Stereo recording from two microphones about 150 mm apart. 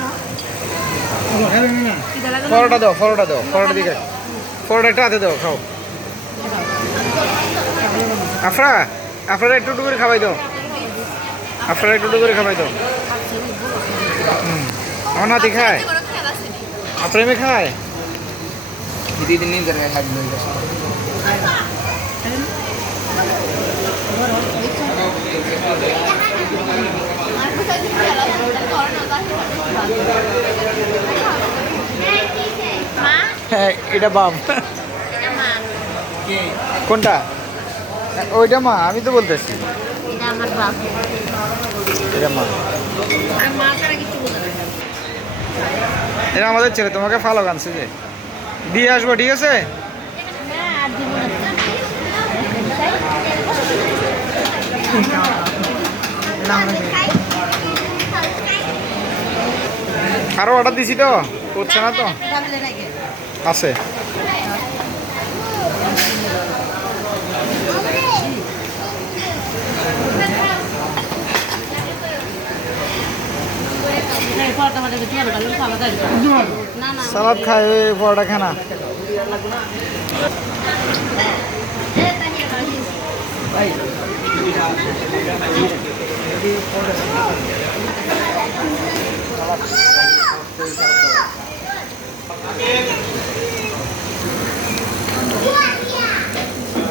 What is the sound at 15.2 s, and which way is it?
Speech, 5° left (ahead or behind).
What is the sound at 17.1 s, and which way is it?
Speech, 5° right (ahead or behind).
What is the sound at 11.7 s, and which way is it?
Speech, 5° left (ahead or behind).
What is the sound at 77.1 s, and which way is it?
Speech, 15° left (ahead or behind).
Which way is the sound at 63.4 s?
5° left (ahead or behind).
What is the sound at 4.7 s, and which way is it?
Speech, 10° left (ahead or behind).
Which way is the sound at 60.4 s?
10° left (ahead or behind).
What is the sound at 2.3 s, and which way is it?
Speech, 5° left (ahead or behind).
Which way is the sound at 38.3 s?
20° left (ahead or behind).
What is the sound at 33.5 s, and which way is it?
Speech, 15° left (ahead or behind).